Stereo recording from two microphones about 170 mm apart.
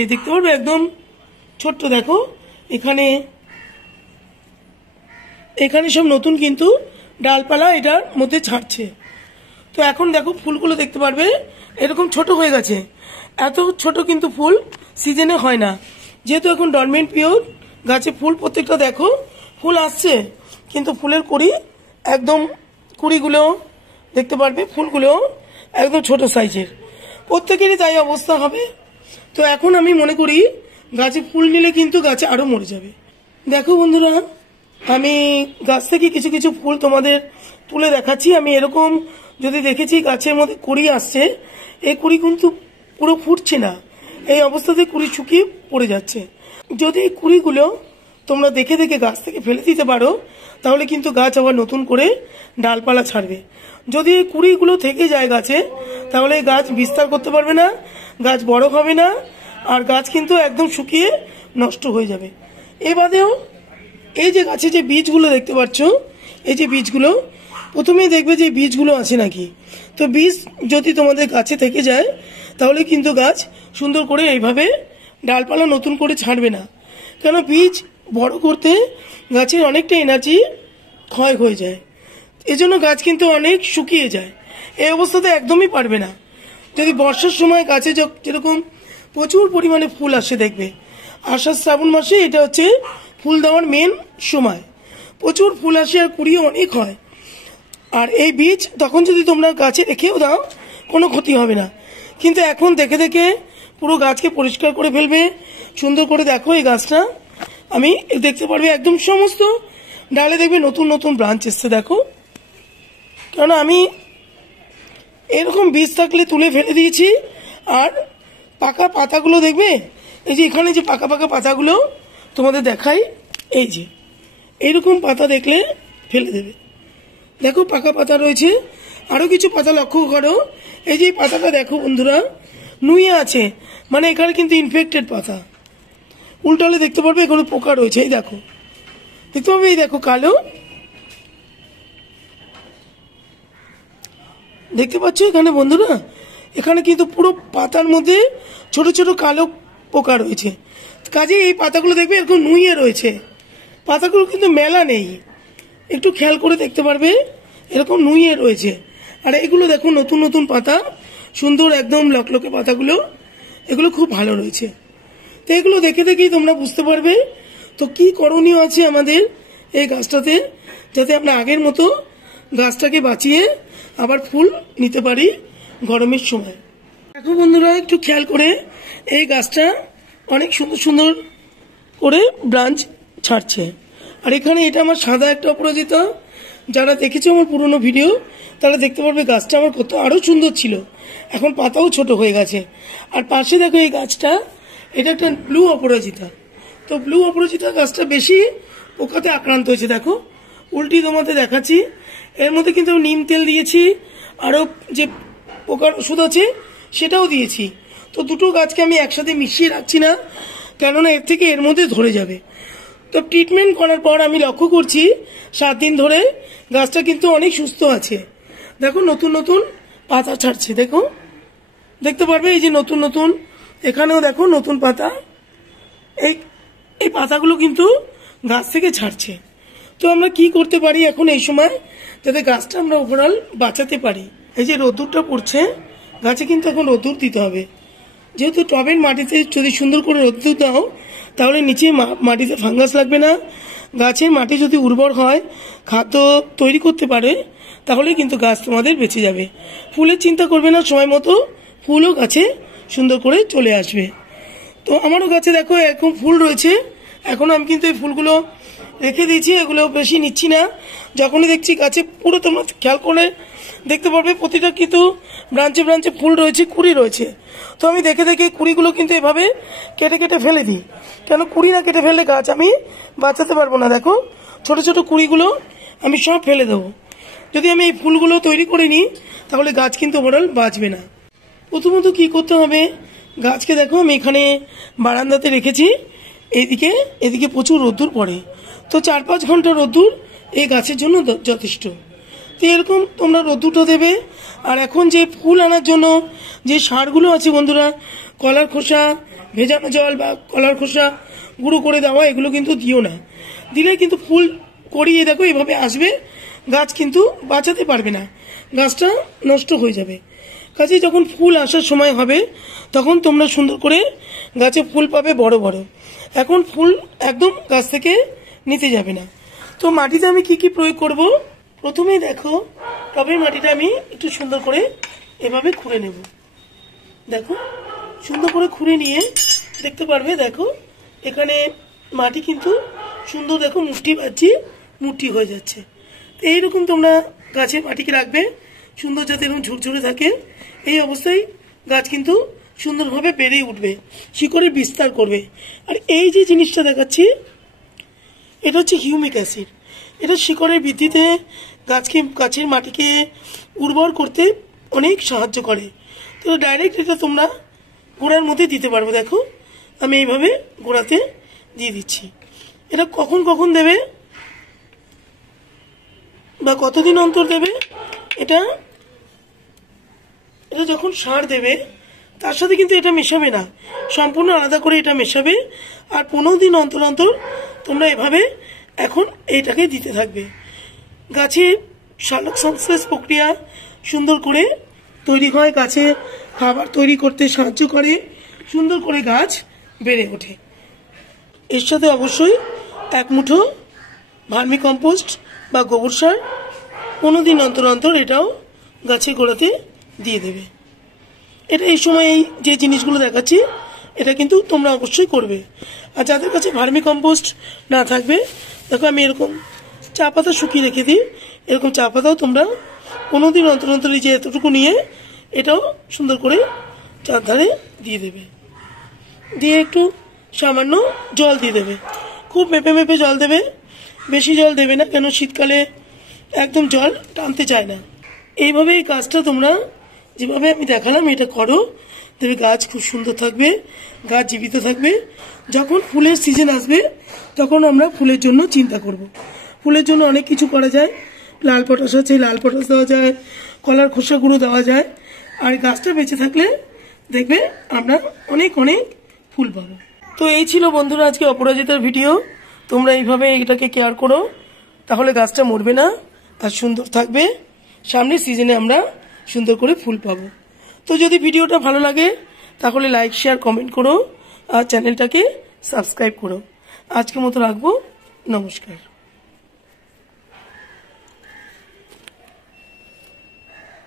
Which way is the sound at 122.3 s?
35° left (ahead or behind).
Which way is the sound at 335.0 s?
60° left (ahead or behind).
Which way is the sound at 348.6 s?
45° left (ahead or behind).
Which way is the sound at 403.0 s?
45° left (ahead or behind).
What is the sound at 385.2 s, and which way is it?
Speech, 80° left.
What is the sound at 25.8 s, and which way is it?
Speech, 35° left (ahead or behind).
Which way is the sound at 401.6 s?
45° left (ahead or behind).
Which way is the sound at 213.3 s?
55° left (ahead or behind).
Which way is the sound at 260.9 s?
50° left (ahead or behind).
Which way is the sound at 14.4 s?
35° left (ahead or behind).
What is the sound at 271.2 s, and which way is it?
A woman's voice, 15° left (ahead or behind).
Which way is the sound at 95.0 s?
50° left (ahead or behind).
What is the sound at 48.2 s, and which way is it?
Speech, 50° left (ahead or behind).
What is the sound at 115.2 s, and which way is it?
A woman's voice, 45° left (ahead or behind).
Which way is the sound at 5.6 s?
40° left (ahead or behind).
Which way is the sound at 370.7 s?
45° left (ahead or behind).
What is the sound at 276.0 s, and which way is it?
Speech, 50° left (ahead or behind).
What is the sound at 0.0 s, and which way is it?
A woman's voice, 35° left (ahead or behind).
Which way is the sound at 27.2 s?
40° left (ahead or behind).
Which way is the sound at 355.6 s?
50° left (ahead or behind).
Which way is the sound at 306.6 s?
45° left (ahead or behind).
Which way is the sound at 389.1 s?
65° left (ahead or behind).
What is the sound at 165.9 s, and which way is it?
A woman's voice, 60° left (ahead or behind).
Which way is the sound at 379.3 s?
45° left (ahead or behind).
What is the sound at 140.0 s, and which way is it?
Speech, 40° left (ahead or behind).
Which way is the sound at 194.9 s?
50° left (ahead or behind).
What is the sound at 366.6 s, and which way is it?
A woman's voice, 45° left (ahead or behind).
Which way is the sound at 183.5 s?
30° left (ahead or behind).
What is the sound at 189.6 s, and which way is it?
Speech, 55° left (ahead or behind).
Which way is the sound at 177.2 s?
70° left (ahead or behind).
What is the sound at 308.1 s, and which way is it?
A woman's voice, 55° left (ahead or behind).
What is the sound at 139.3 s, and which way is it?
Speech, 30° left (ahead or behind).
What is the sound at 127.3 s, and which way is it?
A woman's voice, 60° left (ahead or behind).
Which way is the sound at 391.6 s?
40° left (ahead or behind).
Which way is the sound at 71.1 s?
45° left (ahead or behind).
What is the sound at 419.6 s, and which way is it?
A woman's voice, 50° left (ahead or behind).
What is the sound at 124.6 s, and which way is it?
A woman's voice, 55° left (ahead or behind).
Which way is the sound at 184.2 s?
45° left (ahead or behind).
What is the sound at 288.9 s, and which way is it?
Speech, 40° left (ahead or behind).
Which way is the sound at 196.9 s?
50° left (ahead or behind).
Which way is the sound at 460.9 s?
50° left (ahead or behind).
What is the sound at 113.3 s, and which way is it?
Speech, 25° left (ahead or behind).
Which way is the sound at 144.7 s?
30° left (ahead or behind).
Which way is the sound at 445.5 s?
70° left (ahead or behind).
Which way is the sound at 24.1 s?
25° left (ahead or behind).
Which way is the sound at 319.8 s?
25° left (ahead or behind).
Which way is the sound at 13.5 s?
10° left (ahead or behind).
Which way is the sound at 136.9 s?
30° left (ahead or behind).